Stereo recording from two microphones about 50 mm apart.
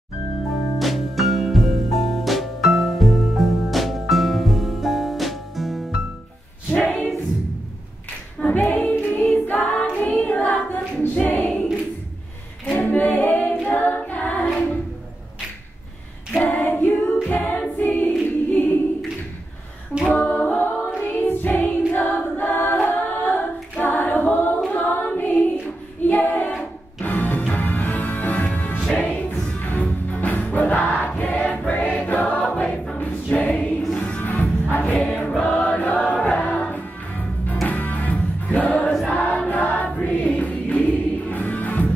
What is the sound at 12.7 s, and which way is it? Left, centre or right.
A capella, left.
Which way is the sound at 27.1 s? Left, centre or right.
Left.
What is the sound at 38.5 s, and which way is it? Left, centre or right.
Choir, left.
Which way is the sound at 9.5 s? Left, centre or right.
Left.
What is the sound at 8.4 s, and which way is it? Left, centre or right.
Singing, left.